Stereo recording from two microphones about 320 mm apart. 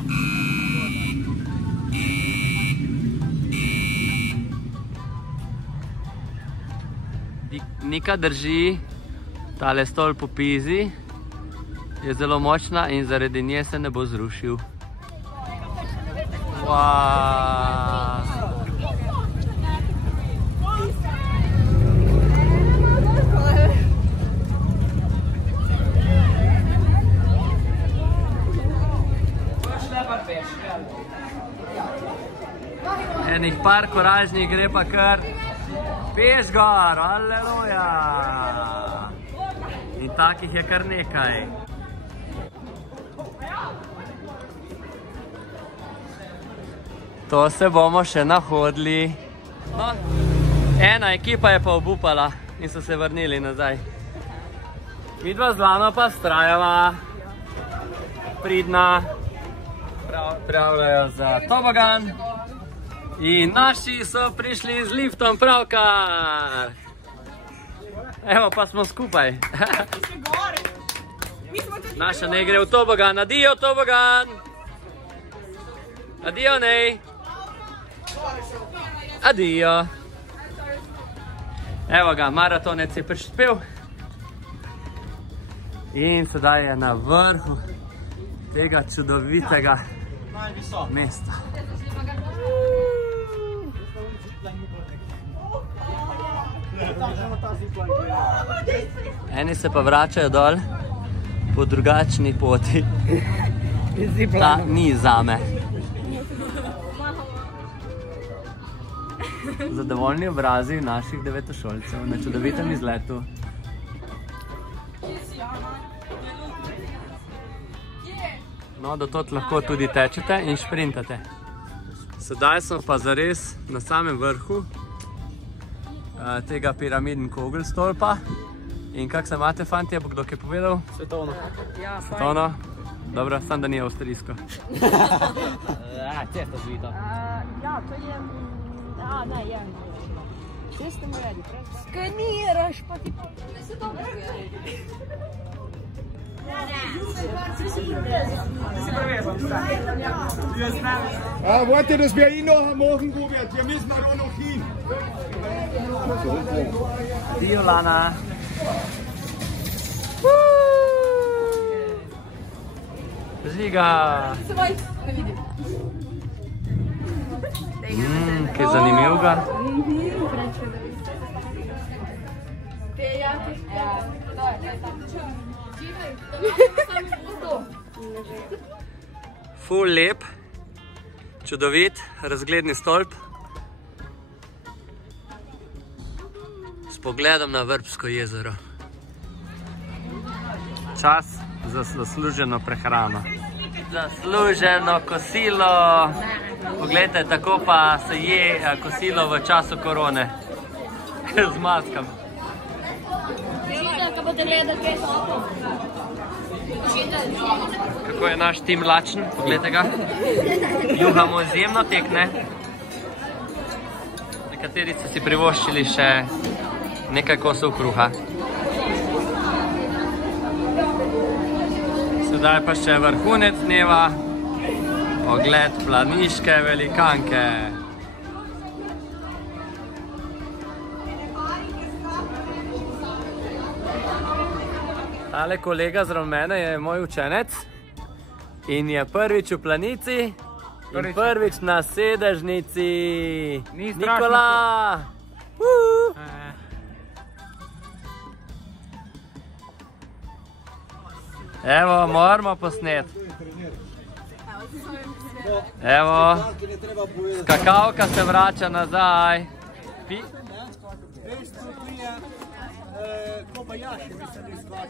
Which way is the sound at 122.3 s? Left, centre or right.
Centre.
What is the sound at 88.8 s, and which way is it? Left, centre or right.
Speech, centre.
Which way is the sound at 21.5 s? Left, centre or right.
Right.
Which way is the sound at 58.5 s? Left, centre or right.
Centre.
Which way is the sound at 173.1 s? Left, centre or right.
Right.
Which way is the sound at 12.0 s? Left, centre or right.
Centre.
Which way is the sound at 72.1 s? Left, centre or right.
Centre.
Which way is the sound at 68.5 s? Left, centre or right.
Centre.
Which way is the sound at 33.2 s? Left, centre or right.
Centre.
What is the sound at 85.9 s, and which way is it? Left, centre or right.
A man's voice, centre.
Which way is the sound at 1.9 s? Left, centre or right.
Left.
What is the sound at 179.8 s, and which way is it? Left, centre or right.
Speech, centre.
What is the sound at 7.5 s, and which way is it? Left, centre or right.
Speech, centre.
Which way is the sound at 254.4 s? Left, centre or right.
Centre.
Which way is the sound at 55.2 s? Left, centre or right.
Centre.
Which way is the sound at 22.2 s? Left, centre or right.
Right.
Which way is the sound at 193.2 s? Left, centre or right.
Centre.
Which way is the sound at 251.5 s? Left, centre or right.
Centre.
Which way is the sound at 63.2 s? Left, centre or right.
Centre.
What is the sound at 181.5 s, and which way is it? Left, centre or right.
Speech, centre.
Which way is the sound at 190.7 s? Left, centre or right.
Centre.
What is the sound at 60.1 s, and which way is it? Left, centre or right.
Speech, centre.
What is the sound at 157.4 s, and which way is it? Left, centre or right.
Speech, centre.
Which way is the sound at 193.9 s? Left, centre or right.
Centre.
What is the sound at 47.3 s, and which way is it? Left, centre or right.
Speech, centre.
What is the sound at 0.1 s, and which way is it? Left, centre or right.
Buzzer, centre.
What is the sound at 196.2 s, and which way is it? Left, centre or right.
A man's voice, right.